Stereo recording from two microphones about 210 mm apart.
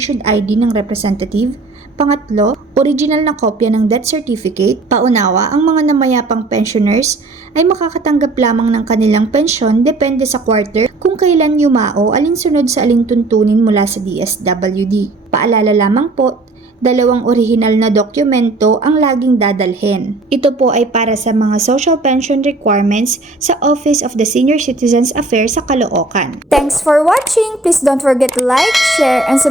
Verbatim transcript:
issued I D ng representative. Pangatlo, original na kopya ng death certificate. Paunawa, ang mga namayapang pensioners ay makakatanggap lamang ng kanilang pensyon depende sa quarter kung kailan yumao alinsunod sa alintuntunin mula sa D S W D. Paalala lamang po, dalawang orihinal na dokumento ang laging dadalhin. Ito po ay para sa mga social pension requirements sa Office of the Senior Citizens Affairs sa Caloocan. Thanks for watching! Please don't forget to like, share, and subscribe.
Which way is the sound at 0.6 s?
25° right (ahead or behind).